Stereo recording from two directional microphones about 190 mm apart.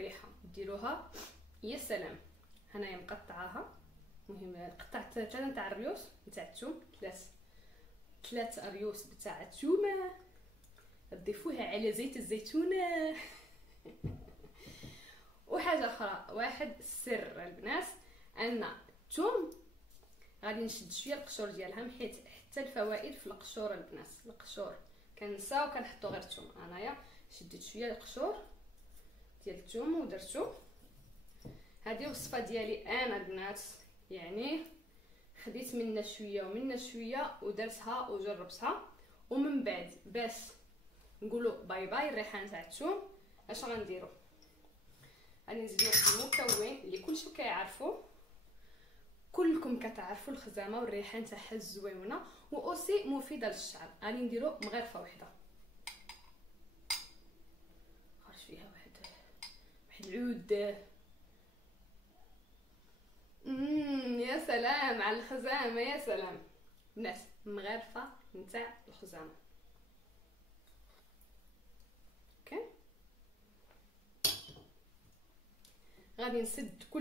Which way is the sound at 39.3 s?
Centre (ahead or behind).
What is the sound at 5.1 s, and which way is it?
A woman's voice, 5° right (ahead or behind).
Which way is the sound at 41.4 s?
5° right (ahead or behind).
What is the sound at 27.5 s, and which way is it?
Speech, 5° right (ahead or behind).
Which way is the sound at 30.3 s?
Centre (ahead or behind).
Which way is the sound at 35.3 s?
5° right (ahead or behind).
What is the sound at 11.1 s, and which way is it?
A woman's voice, 5° right (ahead or behind).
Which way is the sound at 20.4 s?
5° right (ahead or behind).